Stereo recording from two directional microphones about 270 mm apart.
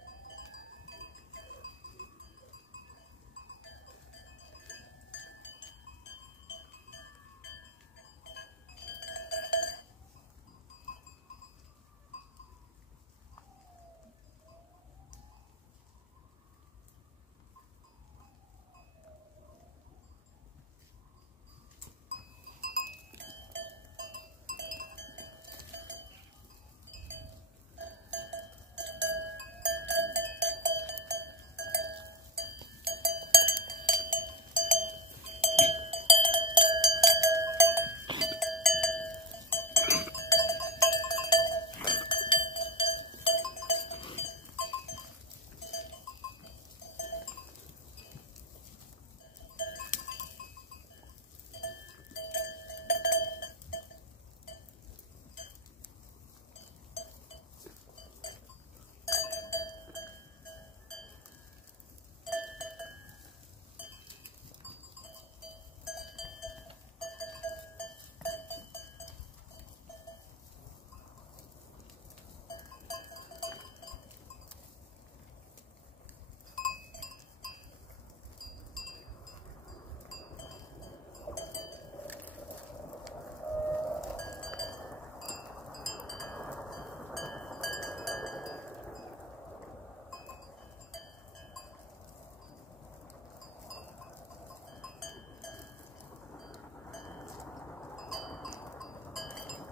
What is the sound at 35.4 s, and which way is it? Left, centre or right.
Cowbell, right.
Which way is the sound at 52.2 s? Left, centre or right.
Left.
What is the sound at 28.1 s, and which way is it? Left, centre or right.
Cowbell, right.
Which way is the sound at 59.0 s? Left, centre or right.
Centre.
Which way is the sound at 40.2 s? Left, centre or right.
Centre.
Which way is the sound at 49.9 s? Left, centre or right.
Left.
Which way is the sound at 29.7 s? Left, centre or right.
Right.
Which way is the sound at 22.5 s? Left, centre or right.
Right.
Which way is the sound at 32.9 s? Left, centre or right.
Right.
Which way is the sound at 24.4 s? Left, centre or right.
Right.